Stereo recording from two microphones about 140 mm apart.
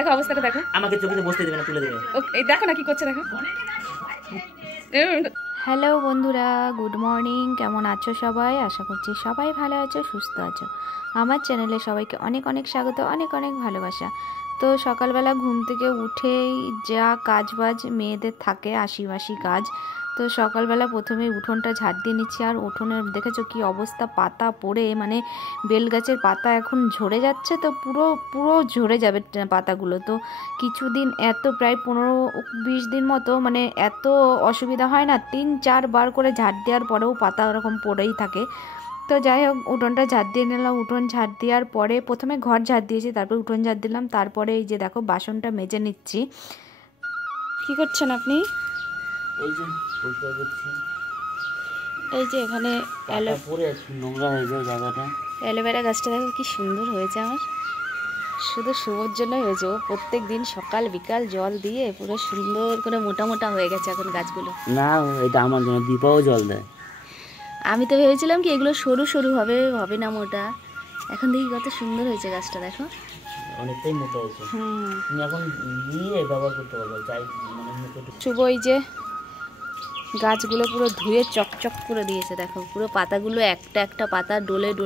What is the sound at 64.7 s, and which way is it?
Speech, 25° left (ahead or behind).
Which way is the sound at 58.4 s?
Centre (ahead or behind).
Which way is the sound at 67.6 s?
5° right (ahead or behind).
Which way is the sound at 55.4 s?
Centre (ahead or behind).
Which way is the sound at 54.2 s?
15° left (ahead or behind).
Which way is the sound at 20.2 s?
25° left (ahead or behind).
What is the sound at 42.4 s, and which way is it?
A woman's voice, 25° left (ahead or behind).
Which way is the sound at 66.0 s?
85° left.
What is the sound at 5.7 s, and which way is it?
Speech, 30° left (ahead or behind).